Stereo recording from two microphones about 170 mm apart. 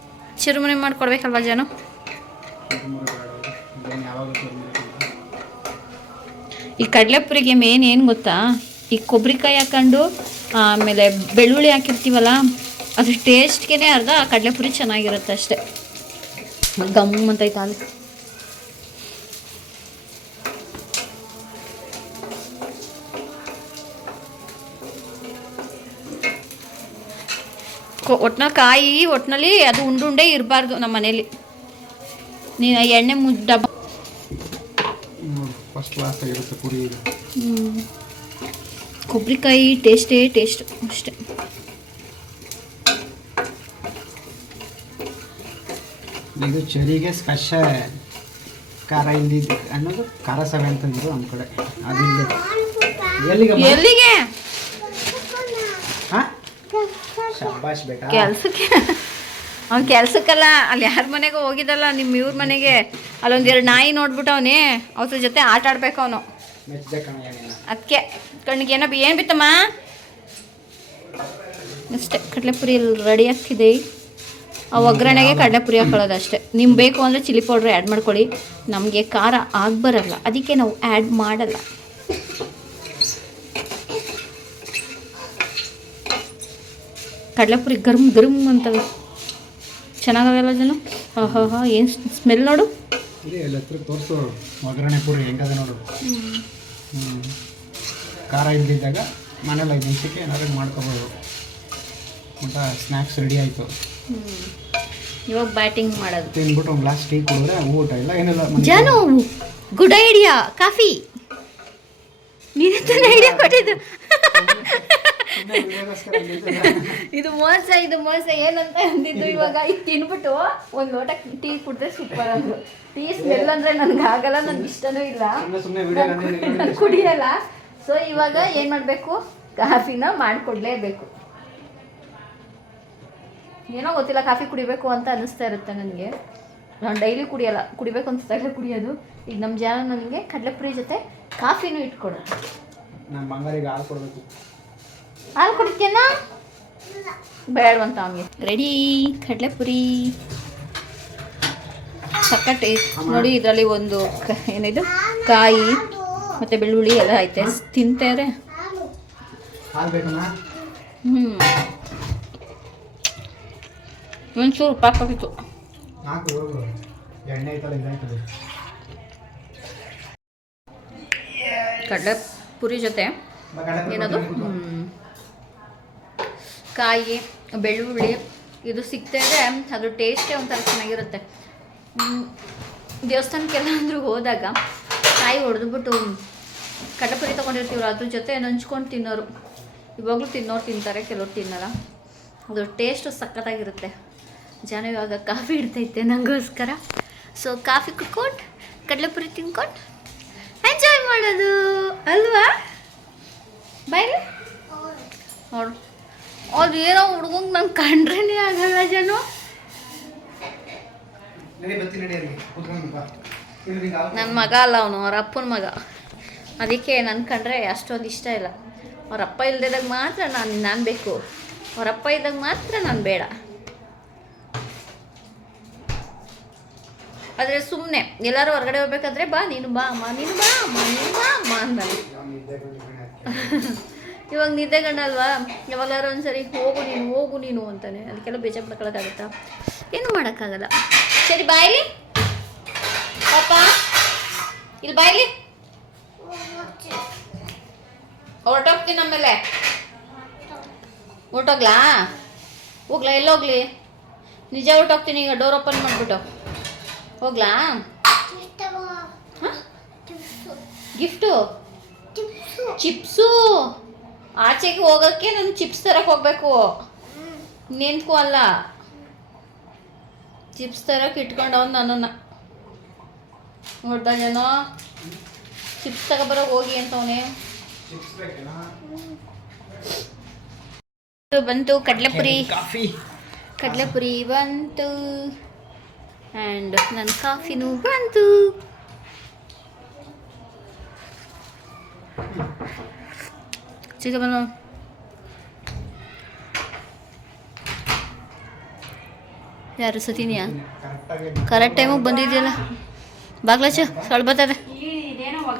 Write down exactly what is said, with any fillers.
ಚುರುಮುರಿ ಮಾಡ್ಕೊಡ್ಬೇಕಲ್ವ ಜಾನು? ಈ ಕಡಲೆಪುರಿಗೆ ಮೇನ್ ಏನು ಗೊತ್ತಾ, ಈ ಕೊಬ್ಬರಿಕಾಯಿ ಹಾಕೊಂಡು ಆಮೇಲೆ ಬೆಳ್ಳುಳ್ಳಿ ಹಾಕಿರ್ತೀವಲ್ಲ, ಅದು ಟೇಸ್ಟ್ಗೆ ಅರ್ಧ ಕಡಲೆಪುರಿ ಚೆನ್ನಾಗಿರುತ್ತೆ ಅಷ್ಟೇ. ಗಮ್ ಅಂತೈತೆ ಅಲ್ಲಿ. ಒಟ್ನಲ್ಲಿ ಕಾಯಿ ಒಟ್ಟಿನಲ್ಲಿ ಅದು ಉಂಡುಂಡೆ ಇರಬಾರ್ದು ನಮ್ಮ ಮನೇಲಿ. ನೀನು ಎಣ್ಣೆ ಡಬ್ಬ ಫಸ್ಟ್ ಕ್ಲಾಸ್ ಆಗಿರುತ್ತೆ ಪುರಿ. ಹ್ಞೂ ಕೊಬ್ಬರಿಕಾಯಿ ಟೇಸ್ಟೇ ಟೇಸ್ಟ್ ಅಷ್ಟೇ. ಇದು ಚರಿಗೆ ಸ್ಪೆಷಲ್ ಖಾರ ಇಲ್ಲಿ ಅನ್ನೋದು ಖಾರ ಸವೆ ಅಂತಂದ್ರು ನಮ್ಮ ಕಡೆ. ಅದಿಲ್ಲ ಎಲ್ಲಿಗೆ ಎಲ್ಲಿಗೆ ಹಾಂ ಶಬ್ಬಾಷ್ ಬೇಟ ಕೆಲಸಕ್ಕೆ. ಅವ್ನು ಕೆಲ್ಸಕ್ಕಲ್ಲ, ಅಲ್ಲಿ ಯಾರ ಮನೆಗೆ ಹೋಗಿದ್ದಲ್ಲ, ನಿಮ್ಮ ಇವ್ರ ಮನೆಗೆ. ಅಲ್ಲೊಂದೆರಡು ನಾಯಿ ನೋಡ್ಬಿಟ್ಟು ಅವನೇ ಅವ್ರ ಜೊತೆ ಆಟ ಆಡ್ಬೇಕು ಅವನು. ಅದಕ್ಕೆ ಕಣ್ಣಿಗೆ ಏನೋ ಏನು ಬಿತ್ತಮ್ಮ ಅಷ್ಟೇ. ಕಡಲೆಪುರಿ ರೆಡಿ ಆಗ್ತಿದೆ. ಆ ಒಗ್ಗರಣೆಗೆ ಕಡಲೆಪುರಿ ಹಾಕೊಳ್ಳೋದು ಅಷ್ಟೇ. ನಿಮ್ಗೆ ಬೇಕು ಅಂದರೆ ಚಿಲ್ಲಿ ಪೌಡ್ರ್ ಆ್ಯಡ್ ಮಾಡ್ಕೊಳ್ಳಿ. ನಮಗೆ ಖಾರ ಆಗ್ಬರಲ್ಲ, ಅದಕ್ಕೆ ನಾವು ಆ್ಯಡ್ ಮಾಡಲ್ಲ. ಕಡಲೆಪುರಿ ಗರ್ಮ್ ಗರ್ಮ್ ಅಂತವೆ ಚೆನ್ನಾಗವೆಲ್ಲ ಜನ. ಹಾ ಹಾ ಏನು ಸ್ಮೆಲ್ ನೋಡು. ತೋರಿಸು ಒಗ್ಗರಣೆ ಪುರಿ ಹೆಂಗದ ನೋಡು. ಹ್ಞೂ ಖಾರ ಇದ್ದಿದ್ದಾಗ ಮನೇಲಿ ಐದು ನಿಮಿಷಕ್ಕೆ ಏನಾದ್ರು ಮಾಡ್ಕೋಬೋದು. ಊಟ ಸ್ನ್ಯಾಕ್ಸ್ ರೆಡಿ ಆಯಿತು. ಹ್ಞೂ ಇವಾಗ ಬ್ಯಾಟಿಂಗ್ ಮಾಡೋದು. ತಿನ್ಬಿಟ್ಟು ಒಂದು ಗ್ಲಾಸ್ ಟೀ ಕುಡಿದ್ರೆ ಊಟ ಇಲ್ಲ ಏನಿಲ್ಲ. ಜಾನು ಗುಡ್ ಐಡಿಯಾ. ಕಾಫಿ ನೀನು ಐಡಿಯಾ ಕೊಟ್ಟಿದ್ದು. ಇದು ಮೋಸ, ಇದು ಮೋಸ. ಏನಂತ ಅಂದಿದ್ದು ಇವಾಗ ಈಗ ತಿನ್ಬಿಟ್ಟು ಒಂದು ಲೋಟ ಟೀ ಕುಡಿದ್ರೆ ಸೂಪರ್ ಅಂದ್ರು. ಟೀ ಸ್ಮೆಲ್ ಅಂದರೆ ನನಗೆ ಆಗಲ್ಲ, ನನಗೆ ಇಷ್ಟನೂ ಇಲ್ಲ, ನಾನು ಕುಡಿಯಲ್ಲ. ಸೊ ಇವಾಗ ಏನು ಮಾಡಬೇಕು, ಕಾಫಿನ ಮಾಡಿಕೊಡ್ಲೇಬೇಕು. ಏನೋ ಗೊತ್ತಿಲ್ಲ, ಕಾಫಿ ಕುಡಿಬೇಕು ಅಂತ ಅನ್ನಿಸ್ತಾ ಇರುತ್ತೆ ನನಗೆ. ನಾನು ಡೈಲಿ ಕುಡಿಯಲ್ಲ, ಕುಡಿಬೇಕು ಅನ್ಸ್ತಾಗಲೇ ಕುಡಿಯೋದು. ಈಗ ನಮ್ಮ ಜನ ನನಗೆ ಕಡಲೆಪುರಿ ಜೊತೆ ಕಾಫಿನೂ ಇಟ್ಕೊಡು. ನಮ್ಮ ಬಂಗಾರಿಗೆ ಹಾಲು ಕೊಡಬೇಕು. ಹಾಲು ಕುಡಿತೇನ ಬೇಡವಂತ ಅವನಿಗೆ. ರೆಡಿ ಕಡಲೆಪುರಿ ಸಕ್ಕಟ್ ನೋಡಿ. ಇದರಲ್ಲಿ ಒಂದು ಏನಿದು ಕಾಯಿ ಮತ್ತು ಬೆಳ್ಳುಳ್ಳಿ ಎಲ್ಲ ಐತೆ. ತಿಂತಾರೆ. ಹ್ಞೂ ಒಂಚೂರು ಪಾಕ್ ಹಾಕಿತ್ತು. ಎಣ್ಣೆ ಐತಲ್ಲ ಕಡಲೆ ಪುರಿ ಜೊತೆ ಏನದು ಕಾಯಿ ಬೆಳ್ಳುಳ್ಳಿ ಇದು ಸಿಗ್ತಾ ಇದೆ. ಅದ್ರ ಟೇಸ್ಟೇ ಒಂಥರ ಚೆನ್ನಾಗಿರುತ್ತೆ. ದೇವಸ್ಥಾನಕ್ಕೆಲ್ಲ ಅಂದರೂ ಹೋದಾಗ ಕಾಯಿ ಹೊಡೆದ್ಬಿಟ್ಟು ಕಡಲೆ ಪುರಿ ತೊಗೊಂಡಿರ್ತೀವ್ರು, ಅದ್ರ ಜೊತೆ ನಂಚ್ಕೊಂಡು ತಿನ್ನೋರು. ಇವಾಗಲೂ ತಿನ್ನೋರು ತಿಂತಾರೆ, ಕೆಲವ್ರು ತಿನ್ನಲ್ಲ. ಅದು ಟೇಸ್ಟು ಸಖತ್ತಾಗಿರುತ್ತೆ. ಜನ ಇವಾಗ ಕಾಫಿ ಇಡ್ತೈತೆ ನನಗೋಸ್ಕರ. ಸೊ ಕಾಫಿ ಕುಡ್ಕೊಂಡು ಕಡಲೆ ಪುರಿ ತಿನ್ಕೊಂಡು ಎಂಜಾಯ್ ಮಾಡೋದು ಅಲ್ವಾ? ಬಾಯ್ ನೋಡು, ಅದು ಏನೋ ಹುಡ್ಗಂಗೆ ನಂಗೆ ಕಂಡ್ರೇ ಆಗಲ್ಲ ಜನ. ನನ್ನ ಮಗ ಅಲ್ಲ ಅವನು, ಅವ್ರ ಅಪ್ಪನ ಮಗ. ಅದಕ್ಕೆ ನನ್ನ ಕಂಡ್ರೆ ಅಷ್ಟೊಂದು ಇಷ್ಟ ಇಲ್ಲ. ಅವರಪ್ಪ ಇಲ್ದಿದಾಗ ಮಾತ್ರ ನಾನು ನಾನು ಬೇಕು, ಅವರಪ್ಪ ಇದ್ದಾಗ ಮಾತ್ರ ನಾನು ಬೇಡ. ಆದರೆ ಸುಮ್ಮನೆ ಎಲ್ಲರೂ ಹೊರಗಡೆ ಹೋಗ್ಬೇಕಾದ್ರೆ ಬಾ ನೀನು ಬಾ ಅಮ್ಮ, ನೀನು ಬಾ ಅಮ್ಮ, ನೀನು ಬಾ ಅಮ್ಮ ಅಂದಲ್ಲ. ಇವಾಗ ನಿದ್ದೆಗಣ್ಣಲ್ವಾ, ಯಾವಾಗಲಾರು ಒಂದ್ಸರಿ ಹೋಗು ನೀನು ಹೋಗು ನೀನು ಅಂತಾನೆ. ಅದಕ್ಕೆಲ್ಲ ಬೇಜಾರು ಮಾಡ್ಕೊಳಕ್ಕಾಗತ್ತಾ? ಏನು ಮಾಡೋಕ್ಕಾಗಲ್ಲ. ಸರಿ ಬಾಯ್ಲಿ ಪಾಪ, ಇಲ್ಲಿ ಬಾಯ್ಲಿ ಹೊರಟೋಗ್ತೀನಿ. ಆಮೇಲೆ ಹೊರಟೋಗ್ಲಾ? ಹೋಗ್ಲಾ? ಎಲ್ಲೋಗ್ಲಿ? ನಿಜ ಹೊರಟೋಗ್ತೀನಿ. ಈಗ ಡೋರ್ ಓಪನ್ ಮಾಡಿಬಿಟ್ಟು ಹೋಗ್ಲಾ? Gift chips. ಆಚೆಗೆ ಹೋಗೋಕ್ಕೆ ನಾನು ಚಿಪ್ಸ್ ತರಕ್ಕೆ ಹೋಗ್ಬೇಕು, ನಿಂತ್ಕೋ ಅಲ್ಲ. ಚಿಪ್ಸ್ ತರಕ್ಕೆ ಇಟ್ಕೊಂಡವ್ ನನ್ನನ್ನು ನೋಡ್ದ ಜನ. ಚಿಪ್ಸ್ ತಗೊಬರೋಕೆ ಹೋಗಿ ಅಂತವನೇ. ಬಂತು ಕಡಲೆಪುರಿ, ಕಡಲೆಪುರಿ ಬಂತು ಆ್ಯಂಡ್ ನನ್ನ ಕಾಫಿನೂ ಬಂತು. ಚಿಕ್ಕ ಬನ್ನು ಯಾರು ಸತೀನಿಯಾ? ಕರೆಕ್ಟ್ ಟೈಮಿಗೆ ಬಂದಿದೆಯಲ್ಲ. ಬಾಗ್ಲಾಚ ಸೊಳ್ಳು ಬರ್ತದೆ.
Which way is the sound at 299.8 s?
Centre (ahead or behind).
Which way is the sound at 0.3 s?
Centre (ahead or behind).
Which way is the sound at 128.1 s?
20° right (ahead or behind).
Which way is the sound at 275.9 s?
35° right (ahead or behind).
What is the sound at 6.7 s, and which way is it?
A woman's voice, 15° left (ahead or behind).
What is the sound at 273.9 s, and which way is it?
A woman's voice, 35° right (ahead or behind).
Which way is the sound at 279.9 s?
45° right (ahead or behind).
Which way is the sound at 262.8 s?
40° right (ahead or behind).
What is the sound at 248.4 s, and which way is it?
A woman's voice, 45° right (ahead or behind).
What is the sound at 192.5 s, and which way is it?
A woman's voice, centre (ahead or behind).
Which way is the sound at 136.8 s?
10° right (ahead or behind).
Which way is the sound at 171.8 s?
5° left (ahead or behind).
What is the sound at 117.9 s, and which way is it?
A woman's voice, 45° right (ahead or behind).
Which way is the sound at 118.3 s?
20° right (ahead or behind).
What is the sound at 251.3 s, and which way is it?
A woman's voice, 40° right (ahead or behind).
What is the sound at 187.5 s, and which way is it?
Speech, 5° left (ahead or behind).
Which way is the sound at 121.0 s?
25° right (ahead or behind).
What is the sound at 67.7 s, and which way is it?
A woman's voice, 5° left (ahead or behind).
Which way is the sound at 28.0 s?
5° left (ahead or behind).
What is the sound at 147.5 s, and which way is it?
A woman's voice, 10° right (ahead or behind).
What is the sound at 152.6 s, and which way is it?
A woman's voice, 5° right (ahead or behind).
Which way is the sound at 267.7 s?
40° right (ahead or behind).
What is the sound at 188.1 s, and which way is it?
A woman's voice, 5° left (ahead or behind).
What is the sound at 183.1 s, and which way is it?
Speech, centre (ahead or behind).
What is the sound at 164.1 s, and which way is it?
Insect, 5° right (ahead or behind).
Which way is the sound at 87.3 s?
5° left (ahead or behind).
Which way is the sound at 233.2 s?
10° left (ahead or behind).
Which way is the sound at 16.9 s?
15° left (ahead or behind).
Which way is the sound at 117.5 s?
70° right (ahead or behind).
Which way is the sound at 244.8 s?
40° right (ahead or behind).